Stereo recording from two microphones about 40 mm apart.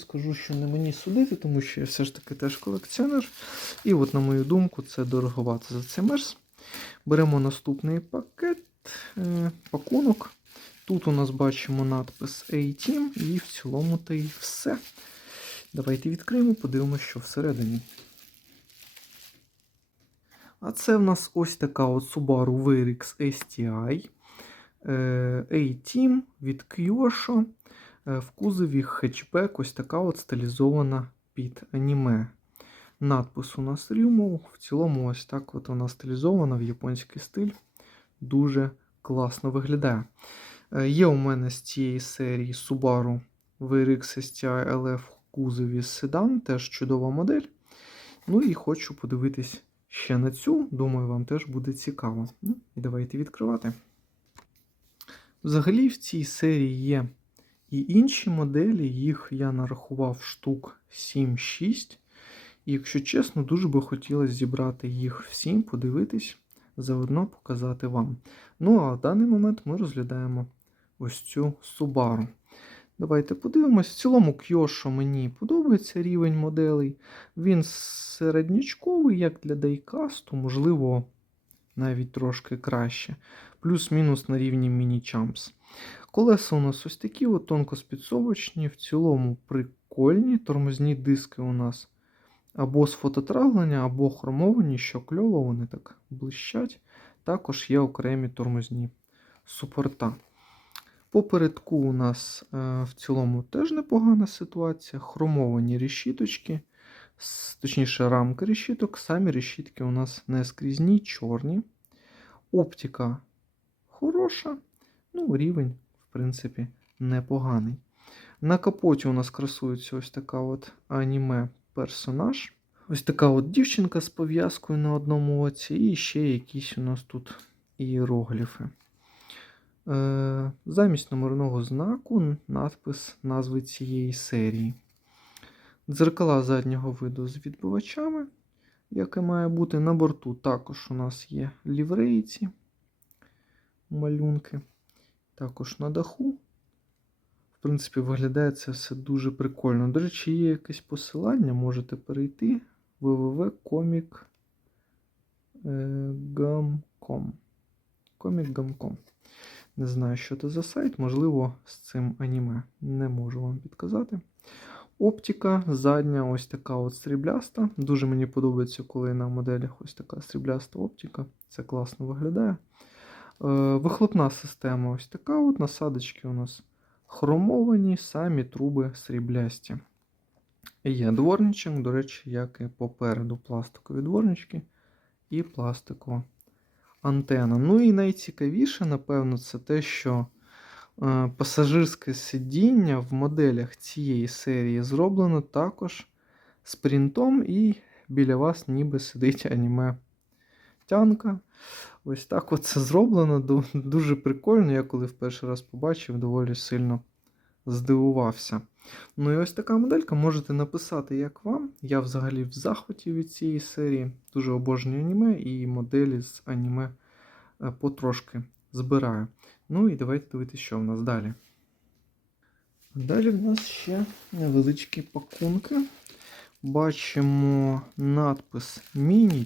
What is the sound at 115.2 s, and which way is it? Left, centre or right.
Speech, left.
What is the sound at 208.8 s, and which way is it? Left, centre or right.
Speech, left.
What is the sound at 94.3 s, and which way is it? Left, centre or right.
Speech, left.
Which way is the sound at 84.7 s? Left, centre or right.
Left.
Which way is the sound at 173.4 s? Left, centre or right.
Left.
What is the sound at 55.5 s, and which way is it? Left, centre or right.
Speech, left.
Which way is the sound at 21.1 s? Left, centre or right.
Left.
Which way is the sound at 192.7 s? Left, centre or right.
Centre.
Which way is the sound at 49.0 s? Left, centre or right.
Left.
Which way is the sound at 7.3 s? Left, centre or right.
Centre.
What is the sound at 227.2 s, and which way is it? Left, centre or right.
Speech, centre.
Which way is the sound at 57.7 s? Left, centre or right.
Left.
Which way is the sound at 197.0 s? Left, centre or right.
Left.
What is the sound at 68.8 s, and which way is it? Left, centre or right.
Speech, left.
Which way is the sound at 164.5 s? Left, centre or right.
Left.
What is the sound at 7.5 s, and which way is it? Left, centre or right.
Speech, left.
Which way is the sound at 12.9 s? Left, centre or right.
Centre.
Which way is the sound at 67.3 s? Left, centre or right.
Left.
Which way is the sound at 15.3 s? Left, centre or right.
Left.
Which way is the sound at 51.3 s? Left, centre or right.
Left.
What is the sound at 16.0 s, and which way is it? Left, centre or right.
Speech, left.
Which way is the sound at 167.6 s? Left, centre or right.
Centre.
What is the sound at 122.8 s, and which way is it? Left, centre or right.
Speech, left.